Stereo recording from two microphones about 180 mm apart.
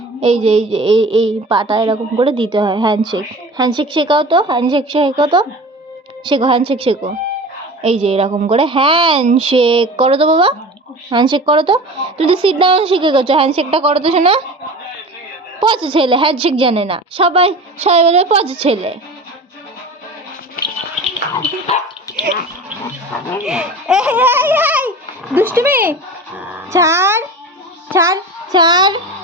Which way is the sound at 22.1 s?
20° left (ahead or behind).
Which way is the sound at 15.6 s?
30° right (ahead or behind).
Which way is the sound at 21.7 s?
35° left (ahead or behind).